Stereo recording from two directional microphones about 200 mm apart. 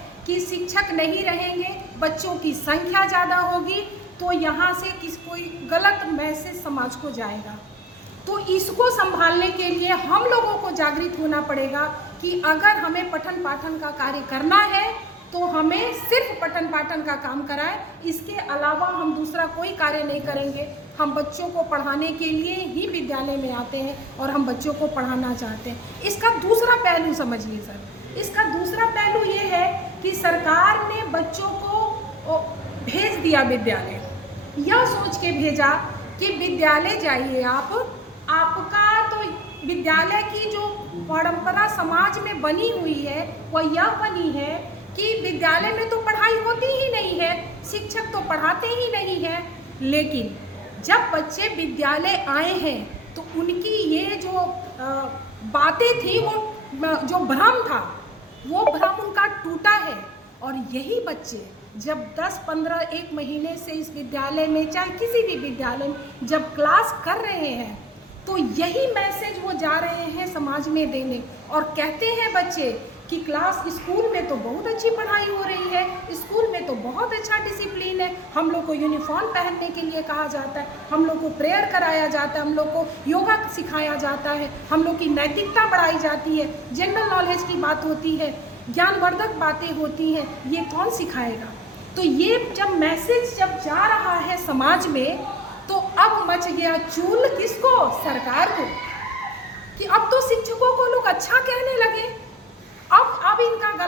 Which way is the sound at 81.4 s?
15° left (ahead or behind).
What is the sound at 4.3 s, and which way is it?
A woman's voice, 10° left (ahead or behind).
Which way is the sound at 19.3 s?
10° left (ahead or behind).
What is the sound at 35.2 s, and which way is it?
A woman's voice, 10° left (ahead or behind).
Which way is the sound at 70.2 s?
15° left (ahead or behind).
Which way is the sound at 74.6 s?
15° left (ahead or behind).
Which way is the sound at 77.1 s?
15° left (ahead or behind).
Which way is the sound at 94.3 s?
15° left (ahead or behind).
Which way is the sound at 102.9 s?
15° left (ahead or behind).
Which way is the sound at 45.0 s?
10° left (ahead or behind).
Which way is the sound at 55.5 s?
10° left (ahead or behind).